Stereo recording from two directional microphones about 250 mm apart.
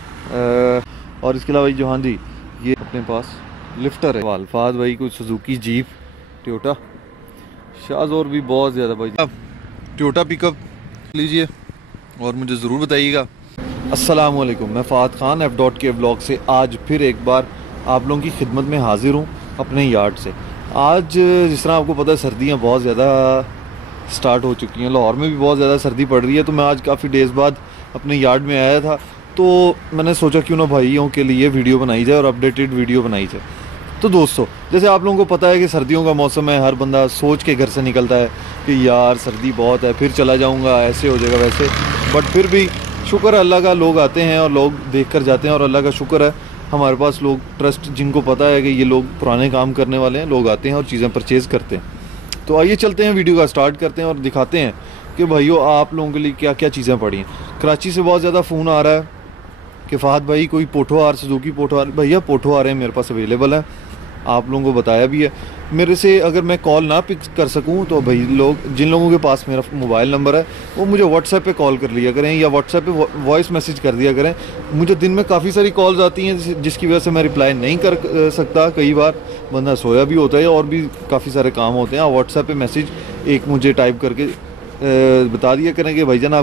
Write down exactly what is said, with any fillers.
और इसके अलावा जो हाँ जी ये अपने पास लिफ्टर है अल्फाज भाई, कोई सुजुकी जीप, टोयोटा शाज और भी बहुत ज़्यादा भाई। अब टोयोटा पिकअप लीजिए और मुझे ज़रूर बताइएगा। अस्सलाम वालेकुम, मैं फ़ाद खान एफ डॉट के व्लॉग से आज फिर एक बार आप लोगों की खिदमत में हाजिर हूँ अपने यार्ड से। आज जिस तरह आपको पता है सर्दियाँ बहुत ज़्यादा स्टार्ट हो चुकी हैं, लाहौर में भी बहुत ज़्यादा सर्दी पड़ रही है, तो मैं आज काफ़ी डेज़ बाद अपने यार्ड में आया था, तो मैंने सोचा क्यों ना भाइयों के लिए वीडियो बनाई जाए और अपडेटेड वीडियो बनाई जाए। तो दोस्तों जैसे आप लोगों को पता है कि सर्दियों का मौसम है, हर बंदा सोच के घर से निकलता है कि यार सर्दी बहुत है, फिर चला जाऊंगा, ऐसे हो जाएगा वैसे, बट फिर भी शुक्र है अल्लाह का, लोग आते हैं और लोग देख कर जाते हैं और अल्लाह का शुक्र है हमारे पास लोग ट्रस्ट जिनको पता है कि ये लोग पुराने काम करने वाले हैं, लोग आते हैं और चीज़ें परचेज़ करते हैं। तो आइए चलते हैं, वीडियो का स्टार्ट करते हैं और दिखाते हैं कि भाइयों आप लोगों के लिए क्या क्या चीज़ें पड़ी हैं। कराची से बहुत ज़्यादा फ़ोन आ रहा है कि फ़हद भाई कोई पोठो आर, सुजुकी पोठो आर, भैया पोठो आ रहे हैं मेरे पास अवेलेबल है, आप लोगों को बताया भी है। मेरे से अगर मैं कॉल ना पिक कर सकूं तो भाई लोग जिन लोगों के पास मेरा मोबाइल नंबर है वो मुझे व्हाट्सएप पे कॉल कर लिया करें या व्हाट्सएप पे वॉइस मैसेज कर दिया करें। मुझे दिन में काफ़ी सारी कॉल्स आती हैं जिसकी वजह से मैं रिप्लाई नहीं कर सकता, कई बार बंदा सोया भी होता है और भी काफ़ी सारे काम होते हैं। आप व्हाट्सएप पर मैसेज एक मुझे टाइप करके बता दिया करें कि भाईजान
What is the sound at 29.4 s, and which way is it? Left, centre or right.
Speech, centre.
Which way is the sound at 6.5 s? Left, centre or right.
Right.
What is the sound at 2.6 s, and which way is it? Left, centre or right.
Speech, centre.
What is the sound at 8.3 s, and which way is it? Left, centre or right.
Speech, centre.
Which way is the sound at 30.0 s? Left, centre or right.
Right.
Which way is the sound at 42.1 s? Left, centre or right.
Right.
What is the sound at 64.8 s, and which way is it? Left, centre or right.
Speech, right.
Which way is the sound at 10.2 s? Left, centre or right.
Centre.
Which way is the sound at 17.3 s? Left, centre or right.
Centre.